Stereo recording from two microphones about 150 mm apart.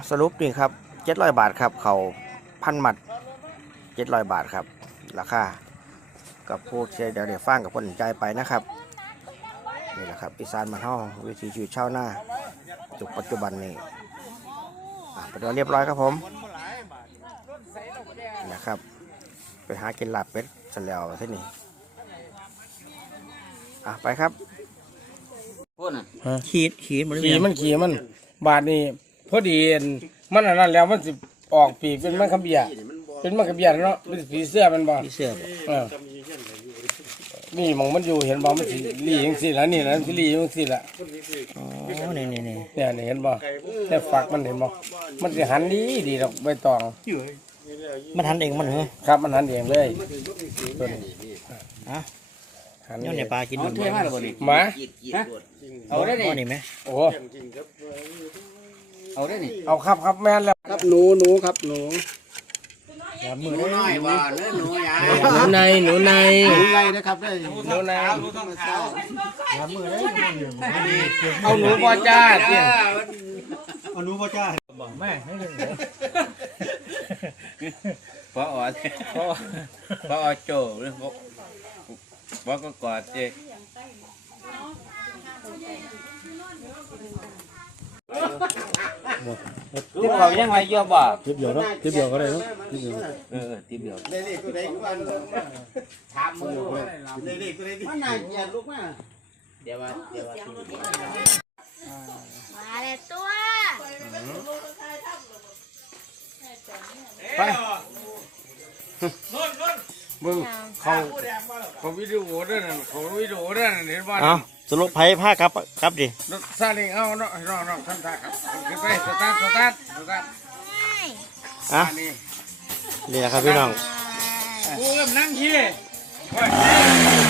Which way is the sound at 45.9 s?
15° left (ahead or behind).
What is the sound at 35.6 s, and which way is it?
Speech, 20° left (ahead or behind).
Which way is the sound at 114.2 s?
10° right (ahead or behind).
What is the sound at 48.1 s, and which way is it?
A man's voice, 10° left (ahead or behind).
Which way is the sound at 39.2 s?
15° left (ahead or behind).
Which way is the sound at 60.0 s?
5° left (ahead or behind).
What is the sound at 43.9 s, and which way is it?
A man's voice, 10° left (ahead or behind).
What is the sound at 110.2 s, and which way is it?
Speech, 15° right (ahead or behind).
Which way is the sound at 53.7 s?
60° left (ahead or behind).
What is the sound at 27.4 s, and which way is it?
Speech, 35° left (ahead or behind).